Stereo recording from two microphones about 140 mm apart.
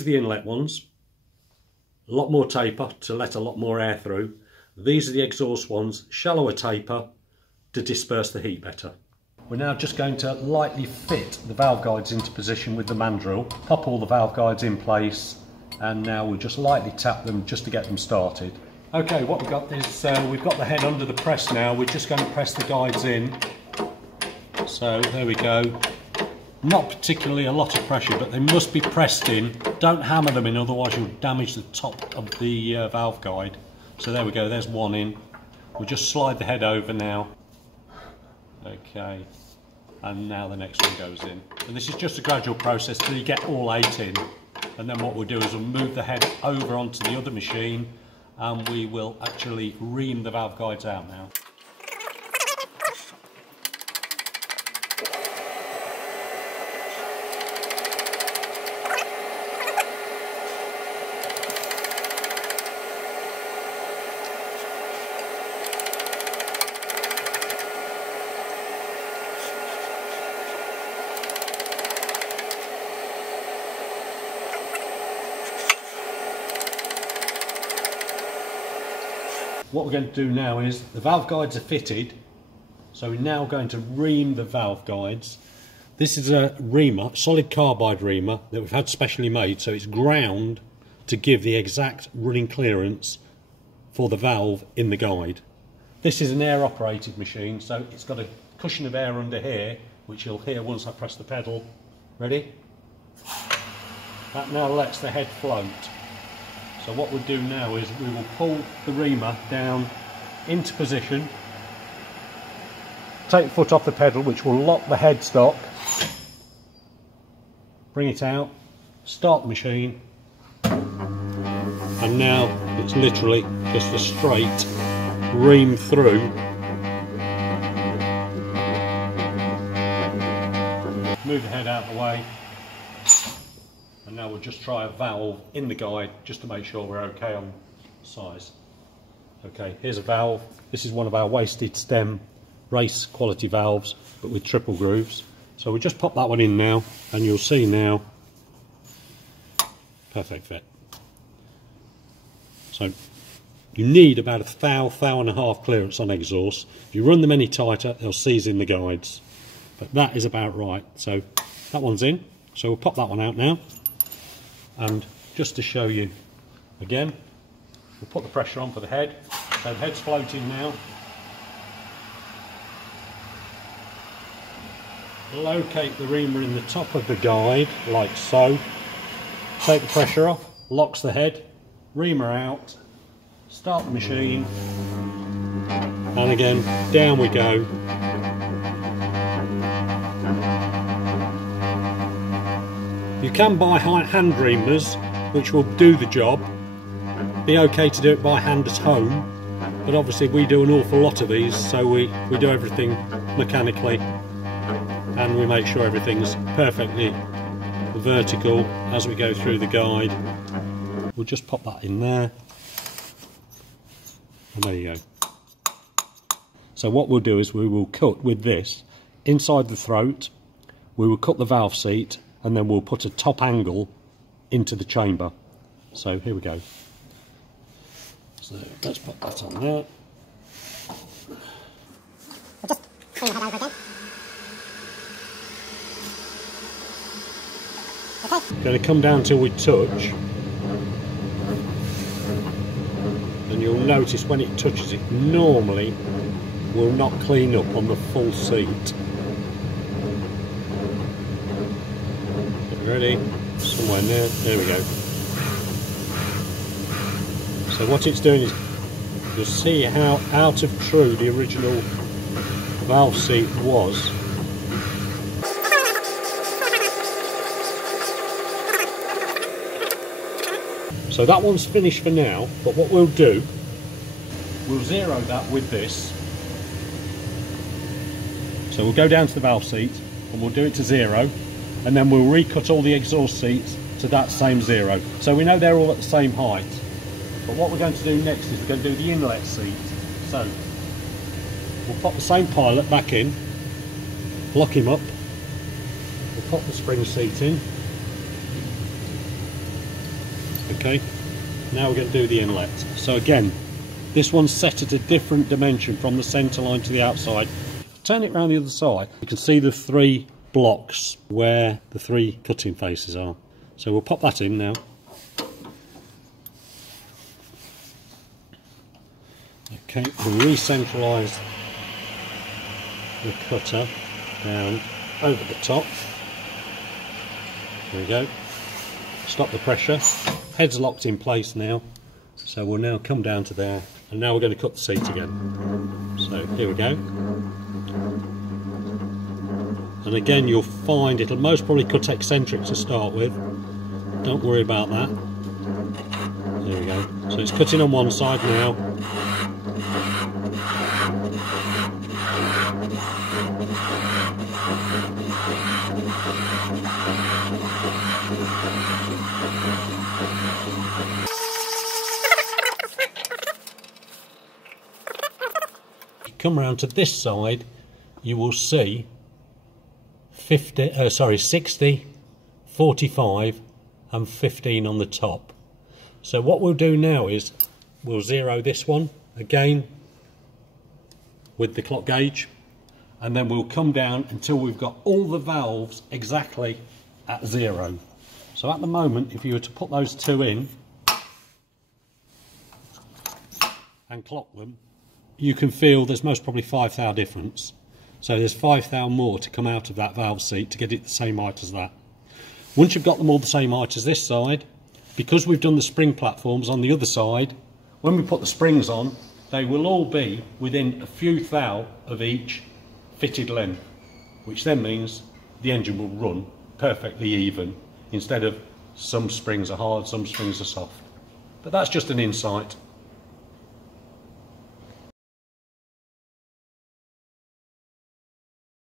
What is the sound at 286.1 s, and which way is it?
Speech, 50° right (ahead or behind).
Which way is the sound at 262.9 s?
40° right (ahead or behind).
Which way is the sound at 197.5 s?
60° right (ahead or behind).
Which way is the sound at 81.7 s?
20° right (ahead or behind).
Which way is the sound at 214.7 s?
60° right (ahead or behind).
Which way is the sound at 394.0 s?
45° right (ahead or behind).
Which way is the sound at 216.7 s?
40° right (ahead or behind).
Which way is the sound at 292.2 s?
55° right (ahead or behind).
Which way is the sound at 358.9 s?
15° left (ahead or behind).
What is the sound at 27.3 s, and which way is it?
Speech, 45° left (ahead or behind).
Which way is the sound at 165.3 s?
45° right (ahead or behind).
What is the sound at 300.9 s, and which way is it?
Speech, 60° right (ahead or behind).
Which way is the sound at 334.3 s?
50° right (ahead or behind).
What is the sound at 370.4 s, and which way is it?
Speech, 55° right (ahead or behind).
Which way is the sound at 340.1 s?
50° right (ahead or behind).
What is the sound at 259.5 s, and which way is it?
Speech, 40° right (ahead or behind).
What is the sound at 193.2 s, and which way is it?
Speech, 60° right (ahead or behind).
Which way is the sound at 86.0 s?
70° right (ahead or behind).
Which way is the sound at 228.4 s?
45° right (ahead or behind).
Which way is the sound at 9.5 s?
10° left (ahead or behind).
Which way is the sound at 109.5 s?
20° right (ahead or behind).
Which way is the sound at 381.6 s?
65° right (ahead or behind).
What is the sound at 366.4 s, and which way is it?
Speech, 50° right (ahead or behind).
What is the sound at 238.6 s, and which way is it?
Speech, 45° right (ahead or behind).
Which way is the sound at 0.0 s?
15° right (ahead or behind).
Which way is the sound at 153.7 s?
60° right (ahead or behind).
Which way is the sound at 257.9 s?
40° right (ahead or behind).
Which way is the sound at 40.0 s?
50° left (ahead or behind).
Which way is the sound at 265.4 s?
5° left (ahead or behind).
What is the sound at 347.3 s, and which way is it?
Speech, 45° right (ahead or behind).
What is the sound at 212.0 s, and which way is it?
Speech, 55° right (ahead or behind).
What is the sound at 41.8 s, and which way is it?
Speech, 45° left (ahead or behind).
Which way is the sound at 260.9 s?
55° right (ahead or behind).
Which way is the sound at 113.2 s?
25° right (ahead or behind).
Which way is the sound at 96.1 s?
45° right (ahead or behind).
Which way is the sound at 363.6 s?
5° left (ahead or behind).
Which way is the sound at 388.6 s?
25° right (ahead or behind).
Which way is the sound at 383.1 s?
50° right (ahead or behind).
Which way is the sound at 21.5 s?
15° left (ahead or behind).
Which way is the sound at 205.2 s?
65° right (ahead or behind).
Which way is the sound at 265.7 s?
10° right (ahead or behind).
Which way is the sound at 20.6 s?
Centre (ahead or behind).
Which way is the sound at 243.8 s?
50° right (ahead or behind).